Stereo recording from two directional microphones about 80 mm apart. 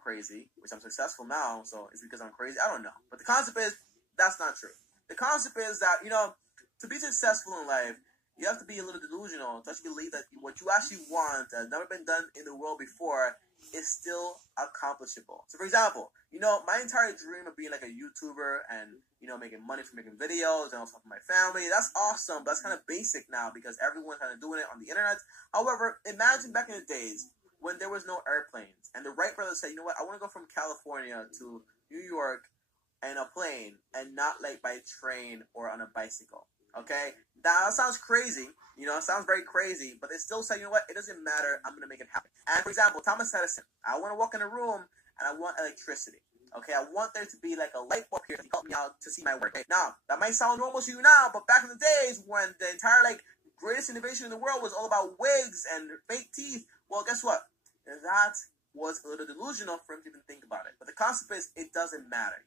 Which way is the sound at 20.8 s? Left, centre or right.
Left.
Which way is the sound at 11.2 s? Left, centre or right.
Left.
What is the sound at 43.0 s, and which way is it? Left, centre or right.
Speech, left.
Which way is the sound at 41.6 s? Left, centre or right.
Left.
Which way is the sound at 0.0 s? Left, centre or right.
Left.